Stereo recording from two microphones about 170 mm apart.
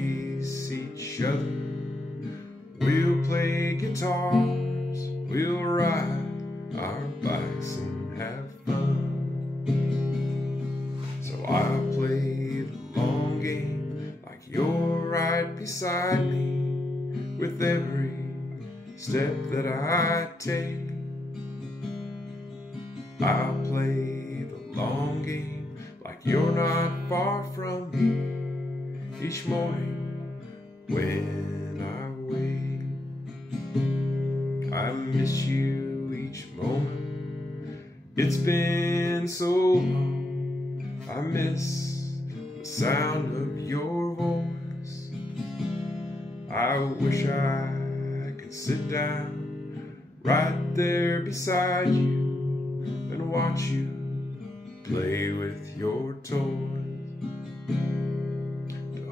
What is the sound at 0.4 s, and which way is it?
Music, 20° left (ahead or behind).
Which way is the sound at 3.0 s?
20° left (ahead or behind).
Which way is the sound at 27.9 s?
Centre (ahead or behind).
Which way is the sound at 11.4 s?
15° left (ahead or behind).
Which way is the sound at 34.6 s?
20° left (ahead or behind).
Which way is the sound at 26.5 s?
20° left (ahead or behind).